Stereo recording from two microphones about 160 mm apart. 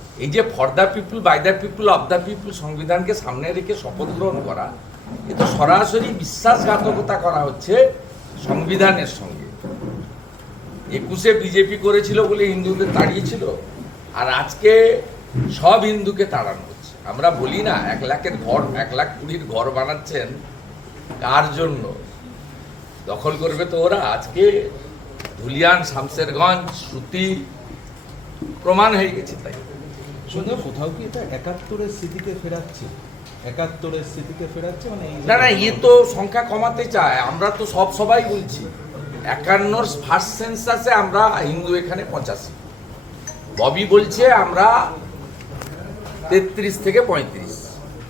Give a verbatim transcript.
এই যে for the people, by the people, of the people সংবিধানকে সামনে রেখে শপথ গ্রহণ করা, এ তো সরাসরি বিশ্বাসঘাতকতা করা হচ্ছে সংবিধানের সঙ্গে। একুশে বিজেপি করেছিল বলে হিন্দুদের তাড়িয়েছিল, আর আজকে সব হিন্দুকে তাড়ানো হচ্ছে। আমরা বলি না এক লাখের ঘর, এক লাখ কুড়ির ঘর বানাচ্ছেন কার জন্য? দখল করবে তো ওরা। আজকে ধুলিয়ান, শামশেরগঞ্জ, শ্রুতি প্রমাণ হয়ে গেছে। তাই শুধু কোথাও কি এটা একাত্তরের স্মৃতিকে ফেরাচ্ছে? একাত্তরের স্মৃতিকে ফেরাচ্ছে মানে না না, এ তো সংখ্যা কমাতে চায়। আমরা তো সব সবাই বলছি একান্নর ফার্স্ট সেন্সাসে আমরা হিন্দু এখানে পঁচাশি, ববি বলছে আমরা তেত্রিশ থেকে পঁয়ত্রিশ।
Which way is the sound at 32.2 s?
45° right (ahead or behind).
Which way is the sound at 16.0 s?
5° left (ahead or behind).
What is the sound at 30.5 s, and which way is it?
Speech, 35° left (ahead or behind).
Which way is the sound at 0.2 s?
Centre (ahead or behind).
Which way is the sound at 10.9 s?
Centre (ahead or behind).